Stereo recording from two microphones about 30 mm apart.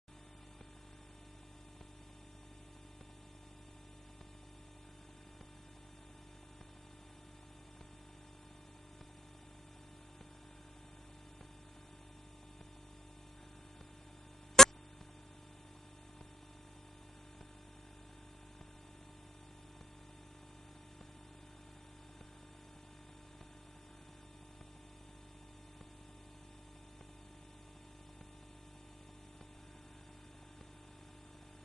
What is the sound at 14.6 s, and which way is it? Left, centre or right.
Music, centre.